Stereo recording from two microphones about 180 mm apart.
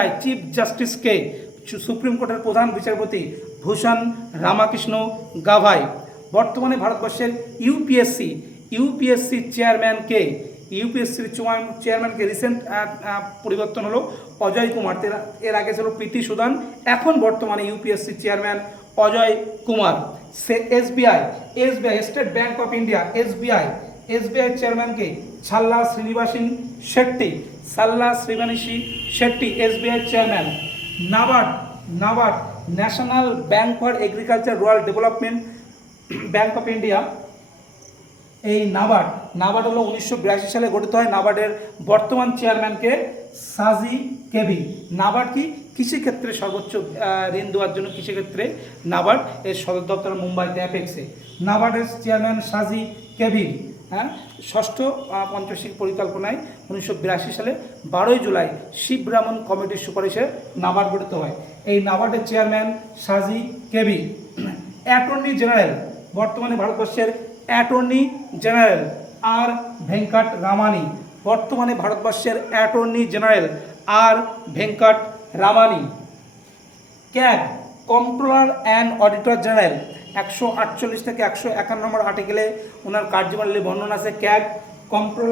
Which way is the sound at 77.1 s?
20° left (ahead or behind).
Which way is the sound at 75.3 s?
10° left (ahead or behind).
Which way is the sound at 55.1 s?
10° left (ahead or behind).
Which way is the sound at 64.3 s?
20° left (ahead or behind).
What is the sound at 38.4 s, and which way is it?
A man's voice, 15° left (ahead or behind).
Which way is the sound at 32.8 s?
25° left (ahead or behind).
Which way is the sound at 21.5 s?
20° left (ahead or behind).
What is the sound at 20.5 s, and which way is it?
Speech, 15° left (ahead or behind).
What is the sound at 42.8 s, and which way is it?
A man's voice, 15° left (ahead or behind).